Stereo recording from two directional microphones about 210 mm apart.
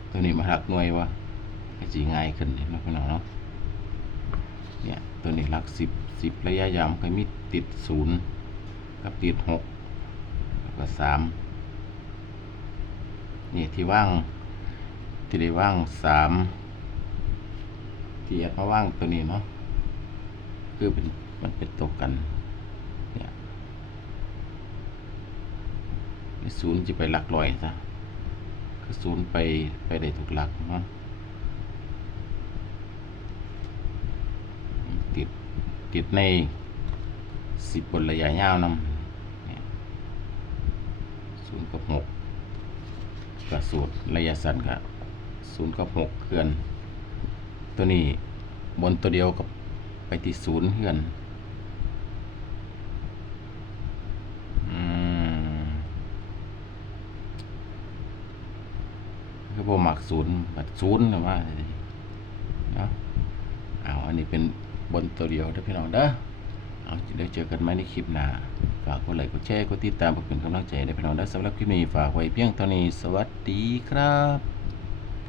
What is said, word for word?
ตัวนี้มาหักหน่วยวะให้จีง่ายขึ้นเนาะพี่น้องเนาะเนี่ยตัวนี้หลักสิบสิบระยะยาวก็มีติดศูนย์กับติดหกแล้วก็สามนี่ที่ว่างที่ได้ว่างสามที่แอดมาว่างตัวนี้เนาะคือเป็นมันเป็นตกกันเนี่ยศูนย์จะไปหลักร้อยซะคือศูนย์ไปไปได้ถูกหลักเนาะติดติดในสิบบนระยะยาวนำศูนย์กับหกก็สูตรระยะสั้นก็ศูนย์กับหกเคลื่อนตัวนี้บนตัวเดียวกับไปที่ศูนย์เคลื่อนคือพอหมักศูนย์บัดศูนย์หรือว่าเนาะเอาอันนี้เป็นบนตัวเดียวเด้อพี่น้องเด้อเอาเดี๋ยวเจอกันใหม่ในคลิปหน้าฝากกดไลค์กดแชร์กดติดตามเพื่อเป็นกำลังใจให้พี่น้องเด้อสำหรับคลิปนี้ฝากไว้เพียงเท่านี้สวัสดีครับ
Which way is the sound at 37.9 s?
45° left (ahead or behind).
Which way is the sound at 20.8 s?
45° left (ahead or behind).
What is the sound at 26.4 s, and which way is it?
Speech, 45° left (ahead or behind).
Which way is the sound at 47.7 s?
50° left (ahead or behind).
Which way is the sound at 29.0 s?
45° left (ahead or behind).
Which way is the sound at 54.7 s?
50° left (ahead or behind).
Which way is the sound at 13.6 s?
45° left (ahead or behind).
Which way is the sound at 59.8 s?
45° left (ahead or behind).